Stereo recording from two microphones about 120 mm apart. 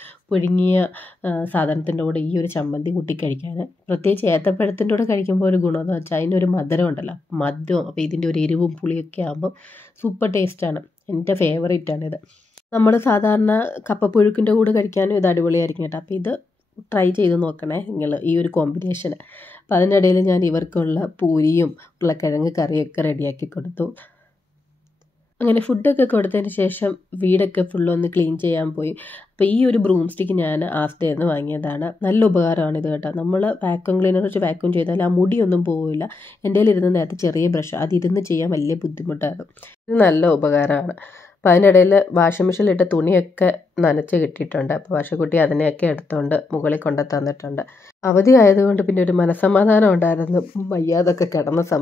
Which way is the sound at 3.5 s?
20° left (ahead or behind).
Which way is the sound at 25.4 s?
15° left (ahead or behind).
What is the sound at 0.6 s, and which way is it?
Speech, 20° left (ahead or behind).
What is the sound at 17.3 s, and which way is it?
Speech, 15° left (ahead or behind).